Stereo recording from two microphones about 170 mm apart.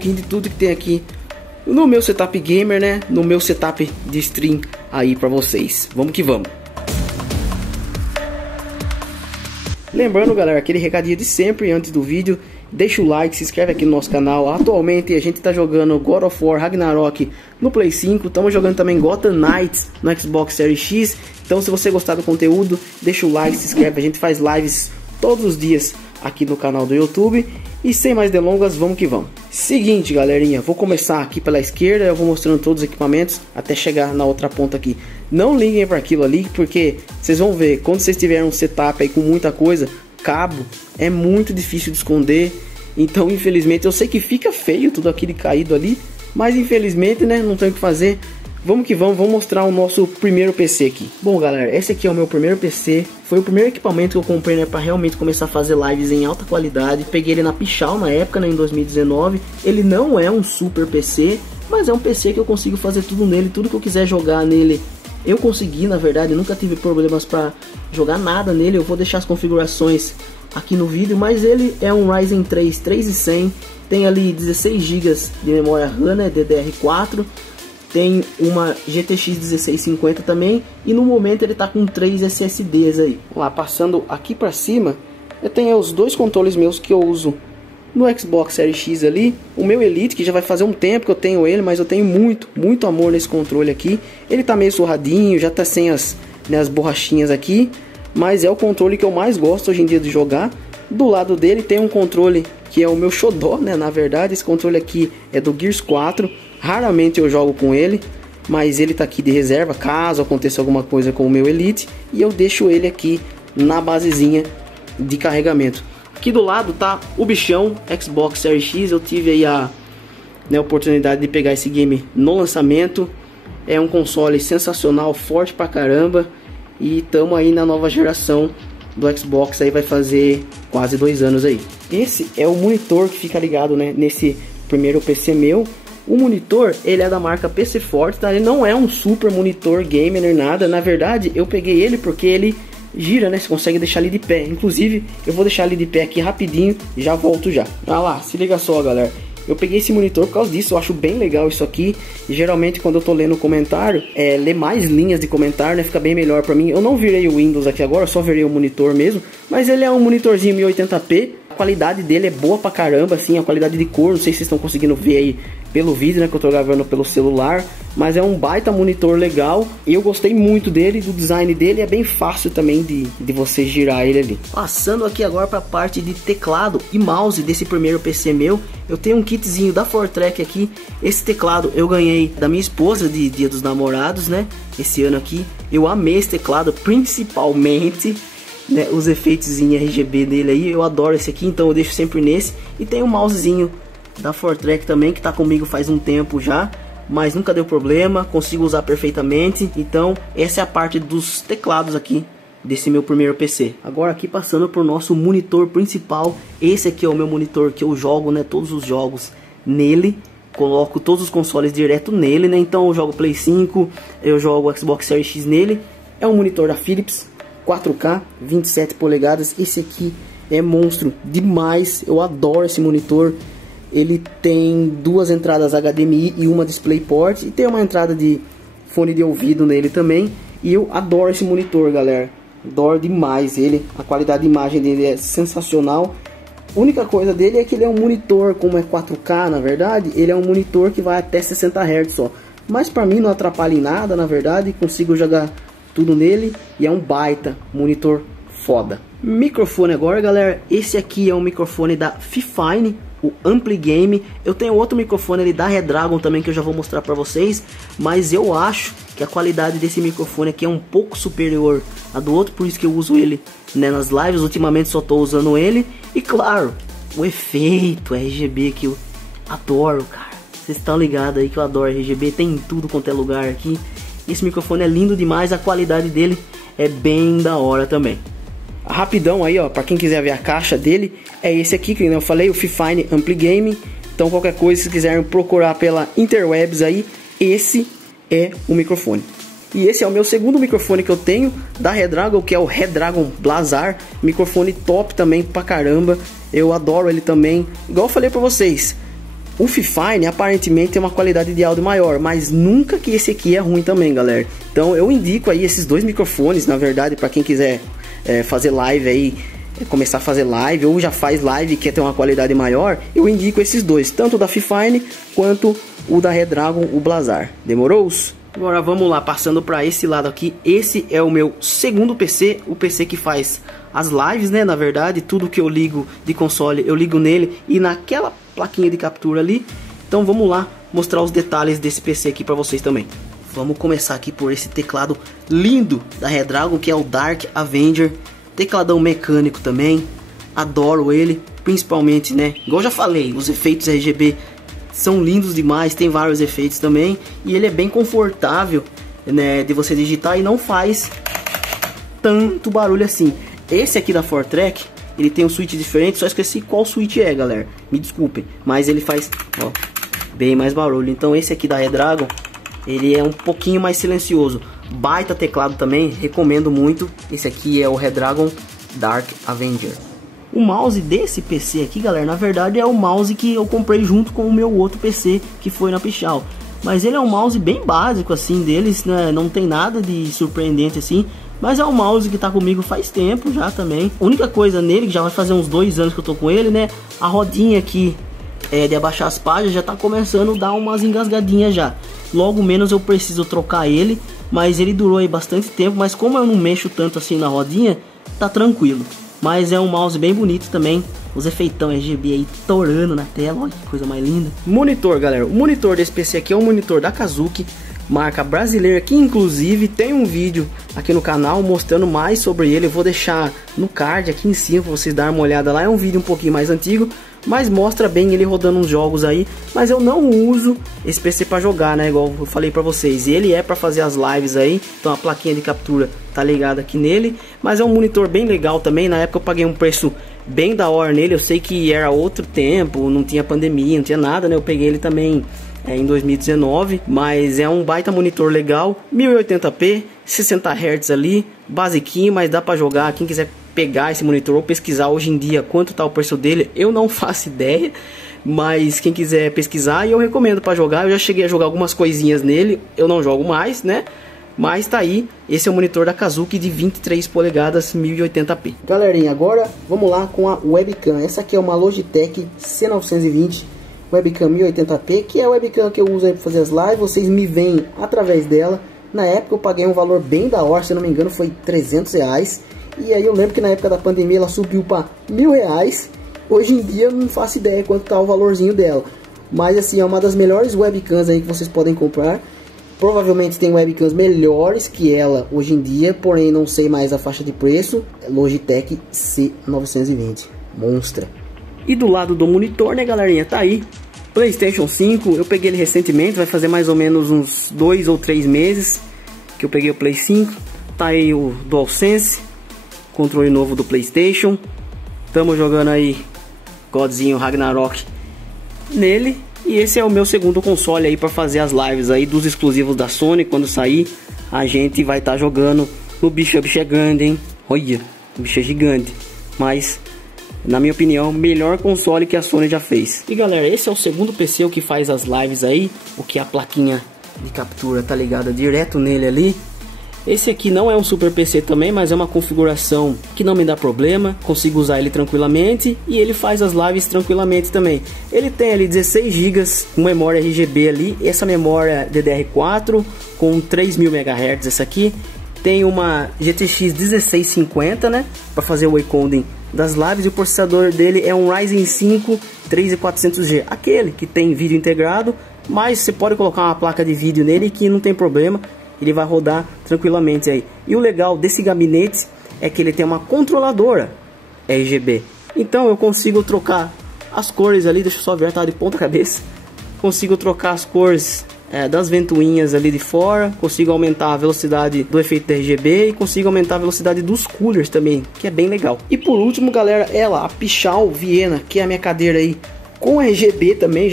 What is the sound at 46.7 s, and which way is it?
Speech, centre (ahead or behind).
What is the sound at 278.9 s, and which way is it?
Speech, 10° right (ahead or behind).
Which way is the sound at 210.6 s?
10° right (ahead or behind).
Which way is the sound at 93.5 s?
Centre (ahead or behind).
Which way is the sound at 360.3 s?
Centre (ahead or behind).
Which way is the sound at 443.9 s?
Centre (ahead or behind).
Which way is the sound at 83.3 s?
Centre (ahead or behind).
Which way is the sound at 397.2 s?
Centre (ahead or behind).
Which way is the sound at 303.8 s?
5° right (ahead or behind).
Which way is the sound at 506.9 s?
Centre (ahead or behind).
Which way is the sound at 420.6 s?
10° right (ahead or behind).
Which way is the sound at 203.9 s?
10° right (ahead or behind).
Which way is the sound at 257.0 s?
Centre (ahead or behind).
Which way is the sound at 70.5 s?
20° left (ahead or behind).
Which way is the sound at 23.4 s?
5° right (ahead or behind).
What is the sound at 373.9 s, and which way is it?
Speech, 5° left (ahead or behind).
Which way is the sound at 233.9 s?
5° right (ahead or behind).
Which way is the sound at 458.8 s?
20° right (ahead or behind).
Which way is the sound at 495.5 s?
20° right (ahead or behind).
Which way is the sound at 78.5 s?
20° left (ahead or behind).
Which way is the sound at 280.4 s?
5° right (ahead or behind).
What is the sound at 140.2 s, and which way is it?
Speech, centre (ahead or behind).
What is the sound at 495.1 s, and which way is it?
Speech, centre (ahead or behind).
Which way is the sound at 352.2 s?
5° right (ahead or behind).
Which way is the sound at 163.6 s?
5° right (ahead or behind).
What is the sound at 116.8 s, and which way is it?
Speech, centre (ahead or behind).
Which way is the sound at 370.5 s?
Centre (ahead or behind).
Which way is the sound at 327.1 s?
Centre (ahead or behind).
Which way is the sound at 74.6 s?
25° left (ahead or behind).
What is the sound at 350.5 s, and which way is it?
Speech, centre (ahead or behind).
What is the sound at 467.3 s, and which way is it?
Speech, 20° right (ahead or behind).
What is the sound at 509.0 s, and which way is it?
A man's voice, 10° right (ahead or behind).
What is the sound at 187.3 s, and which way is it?
Speech, 10° right (ahead or behind).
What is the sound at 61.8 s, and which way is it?
Speech, 30° left (ahead or behind).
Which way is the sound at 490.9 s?
20° right (ahead or behind).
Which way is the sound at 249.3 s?
Centre (ahead or behind).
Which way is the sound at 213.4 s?
15° right (ahead or behind).